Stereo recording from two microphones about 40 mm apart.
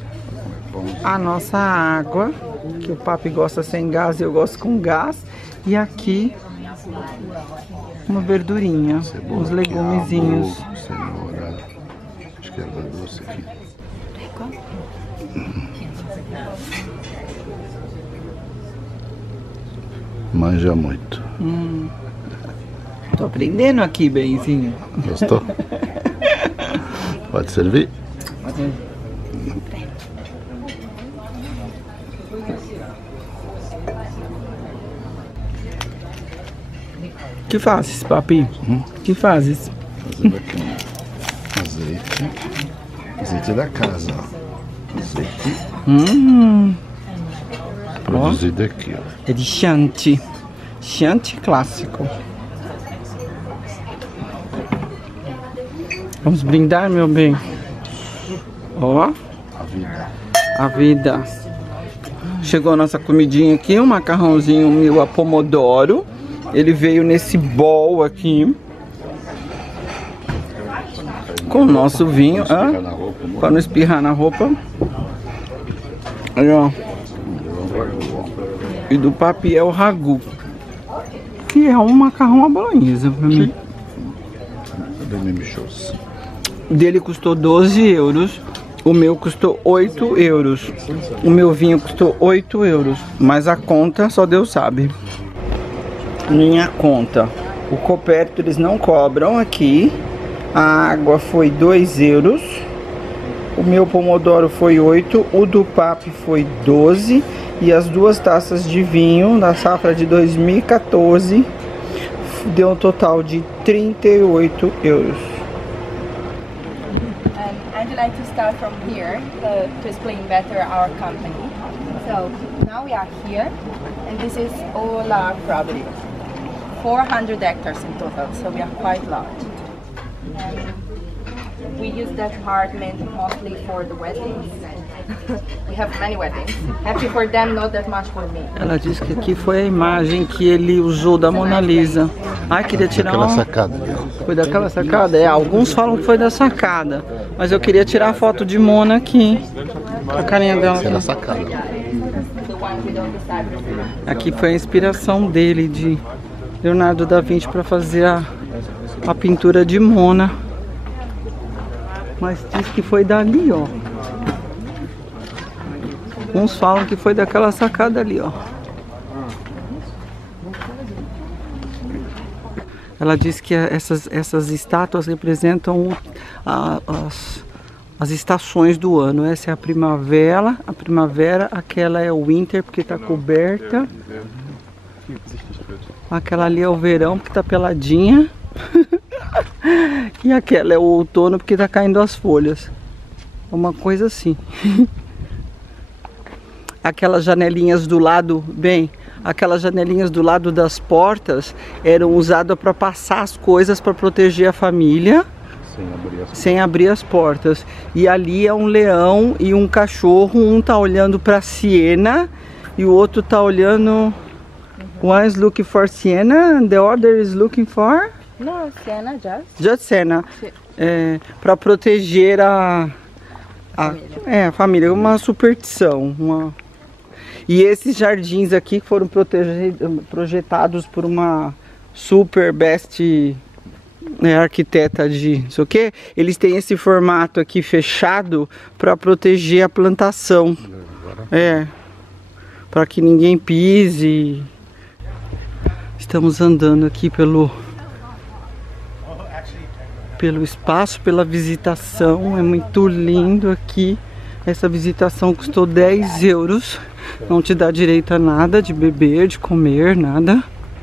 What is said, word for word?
A nossa água, que o papi gosta sem gás e eu gosto com gás. E aqui, uma verdurinha, cebola, uns legumezinhos. Quiabo, cenoura, acho que é erva doce aqui. Manja muito. Hum. Tô aprendendo aqui, benzinho. Gostou? Pode servir? Pode servir. Que fazes, papi? Hum? Que fazes? Fazendo aqui um azeite. Azeite da casa, ó. Azeite. Hum. Produzido aqui, ó. É de Chianti. Chianti clássico. Vamos brindar, meu bem. Ó. A vida. A vida. Chegou a nossa comidinha aqui, um macarrãozinho meu a pomodoro. Ele veio nesse bowl aqui. Com o nosso vinho. Para não espirrar na roupa. Aí, ó. E do papi é o ragu. Que é um macarrão à bolonhesa pra mim. O dele custou doze euros. O meu custou oito euros. O meu vinho custou oito euros. Mas a conta só Deus sabe. Minha conta. O coperto eles não cobram aqui. A água foi dois euros. O meu pomodoro foi oito. O do papi foi doze. E as duas taças de vinho da safra de dois mil e quatorze deu um total de trinta e oito euros. Um, I'd like to start from here uh, to explain better our company. So now we are here, and this is all our property. four hundred hectares in total, so we are quite large. And we use that apartment mostly for the weddings. We have many weddings. Happy for them, not that much for me. Ela disse que aqui foi a imagem que ele usou da Mona Lisa. Ah, queria tirar uma... sacada. Foi daquela sacada? É, alguns falam que foi da sacada. Mas eu queria tirar a foto de Mona aqui. Com a carinha dela. Aqui. Da sacada. Aqui foi a inspiração dele, de Leonardo da Vinci, para fazer a, a pintura de Mona. Mas diz que foi dali, ó. Uns falam que foi daquela sacada ali, ó. Ela diz que essas, essas estátuas representam a, as, as estações do ano. Essa é a primavera, a primavera, aquela é o winter, porque está coberta. Aquela ali é o verão, porque está peladinha. E aquela é o outono, porque está caindo as folhas. Uma coisa assim. Aquelas janelinhas do lado, bem, aquelas janelinhas do lado das portas eram usadas para passar as coisas para proteger a família, sem abrir, as sem abrir as portas. E ali é um leão e um cachorro, um tá olhando para Siena e o outro tá olhando. One is looking for Siena and the other is looking for? No, Siena just. Just Siena. É, para proteger a, a família. É, a família, uma superstição, uma... E esses jardins aqui foram projetados por uma super best, né, arquiteta de não sei o que. Eles têm esse formato aqui fechado para proteger a plantação. É, para que ninguém pise. Estamos andando aqui pelo, pelo espaço, pela visitação. É muito lindo aqui. Essa visitação custou dez euros. Não te dá direito a nada de beber, de comer, nada.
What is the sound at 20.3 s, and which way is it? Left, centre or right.
Speech, centre.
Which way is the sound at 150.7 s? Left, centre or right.
Right.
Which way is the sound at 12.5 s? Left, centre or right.
Centre.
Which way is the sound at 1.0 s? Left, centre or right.
Centre.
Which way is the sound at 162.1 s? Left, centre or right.
Centre.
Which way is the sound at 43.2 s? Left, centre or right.
Centre.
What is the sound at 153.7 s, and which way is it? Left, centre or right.
Speech, centre.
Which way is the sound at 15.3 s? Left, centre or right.
Centre.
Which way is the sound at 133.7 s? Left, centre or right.
Centre.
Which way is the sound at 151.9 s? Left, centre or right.
Right.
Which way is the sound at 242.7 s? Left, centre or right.
Centre.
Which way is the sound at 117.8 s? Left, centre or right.
Centre.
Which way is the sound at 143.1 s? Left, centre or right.
Right.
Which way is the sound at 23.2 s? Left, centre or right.
Centre.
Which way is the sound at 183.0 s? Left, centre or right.
Centre.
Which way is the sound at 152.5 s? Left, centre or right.
Left.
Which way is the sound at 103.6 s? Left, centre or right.
Centre.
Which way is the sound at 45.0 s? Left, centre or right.
Centre.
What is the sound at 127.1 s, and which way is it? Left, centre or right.
Speech, centre.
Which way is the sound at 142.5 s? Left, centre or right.
Centre.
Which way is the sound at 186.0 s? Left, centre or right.
Centre.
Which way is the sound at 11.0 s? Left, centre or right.
Centre.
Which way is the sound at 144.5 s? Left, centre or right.
Centre.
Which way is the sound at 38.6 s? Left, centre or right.
Centre.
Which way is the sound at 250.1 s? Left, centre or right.
Centre.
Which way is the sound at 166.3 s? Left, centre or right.
Centre.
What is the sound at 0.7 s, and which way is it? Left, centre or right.
Speech, left.